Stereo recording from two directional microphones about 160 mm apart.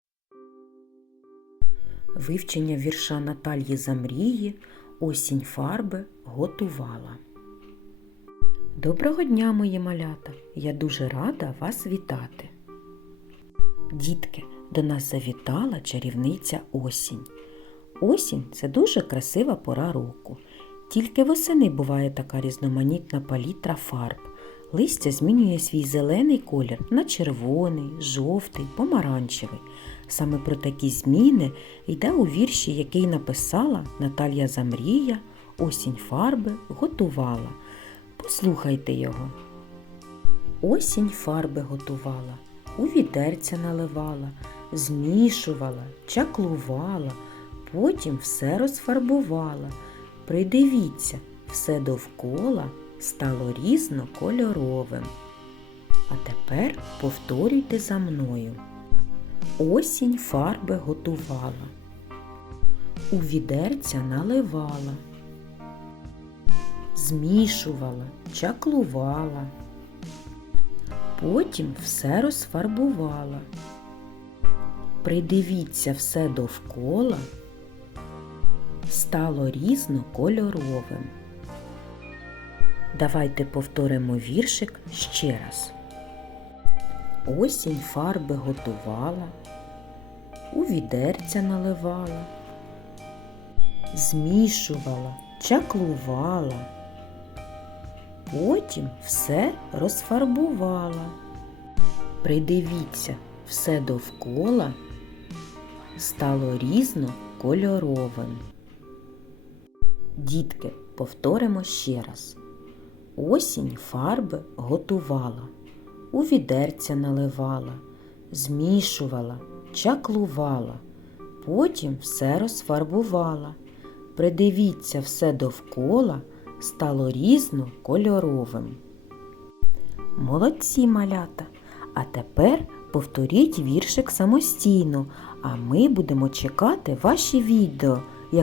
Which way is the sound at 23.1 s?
30° left (ahead or behind).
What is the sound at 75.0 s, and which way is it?
Speech, 25° left (ahead or behind).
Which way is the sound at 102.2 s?
25° left (ahead or behind).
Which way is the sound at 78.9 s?
30° left (ahead or behind).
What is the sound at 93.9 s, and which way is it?
Speech, 25° left (ahead or behind).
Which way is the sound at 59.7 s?
20° left (ahead or behind).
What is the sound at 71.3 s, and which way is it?
Speech, 25° left (ahead or behind).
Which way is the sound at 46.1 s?
20° left (ahead or behind).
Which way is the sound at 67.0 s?
25° left (ahead or behind).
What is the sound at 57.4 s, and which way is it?
Speech, 25° left (ahead or behind).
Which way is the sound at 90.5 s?
20° left (ahead or behind).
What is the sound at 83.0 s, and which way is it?
Speech, 30° left (ahead or behind).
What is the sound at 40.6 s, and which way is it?
Speech, 20° left (ahead or behind).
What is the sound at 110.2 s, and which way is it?
Speech, 25° left (ahead or behind).